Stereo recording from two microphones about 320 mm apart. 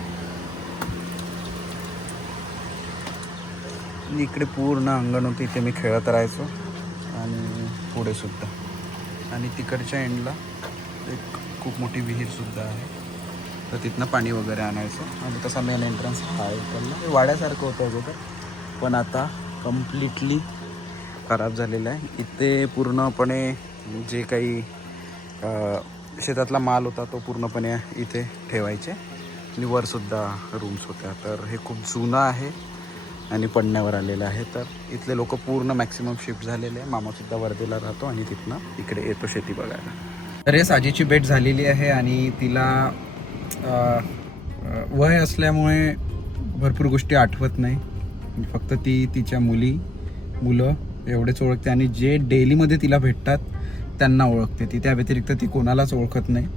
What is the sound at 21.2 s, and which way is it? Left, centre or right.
Speech, centre.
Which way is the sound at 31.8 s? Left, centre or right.
Centre.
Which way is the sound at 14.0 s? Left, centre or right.
Centre.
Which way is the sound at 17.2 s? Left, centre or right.
Centre.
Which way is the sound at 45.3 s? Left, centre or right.
Centre.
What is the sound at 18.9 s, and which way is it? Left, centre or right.
Speech, centre.